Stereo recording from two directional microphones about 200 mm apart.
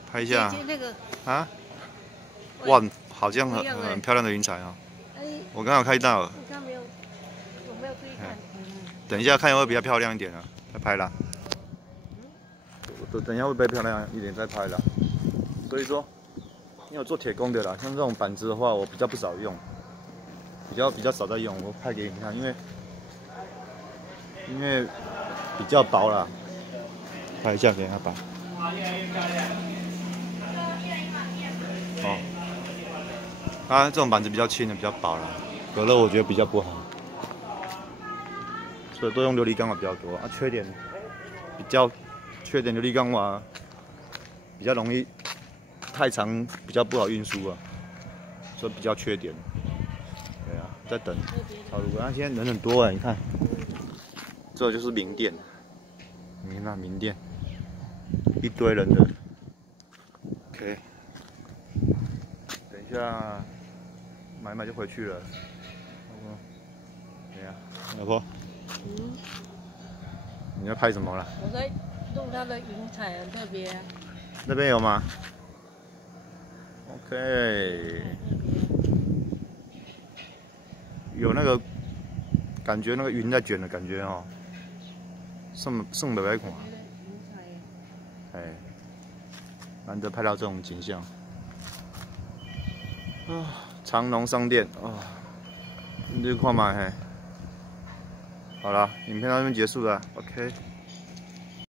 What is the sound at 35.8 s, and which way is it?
A man's voice, 25° right (ahead or behind).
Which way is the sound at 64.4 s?
15° right (ahead or behind).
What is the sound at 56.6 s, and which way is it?
Speech, 20° right (ahead or behind).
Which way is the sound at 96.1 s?
20° right (ahead or behind).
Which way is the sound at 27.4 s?
35° right (ahead or behind).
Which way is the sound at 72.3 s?
5° right (ahead or behind).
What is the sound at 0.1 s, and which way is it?
Speech, centre (ahead or behind).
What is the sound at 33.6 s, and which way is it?
A man's voice, 5° right (ahead or behind).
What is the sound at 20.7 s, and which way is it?
A man's voice, 20° right (ahead or behind).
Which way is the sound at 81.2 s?
20° right (ahead or behind).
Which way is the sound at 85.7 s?
15° right (ahead or behind).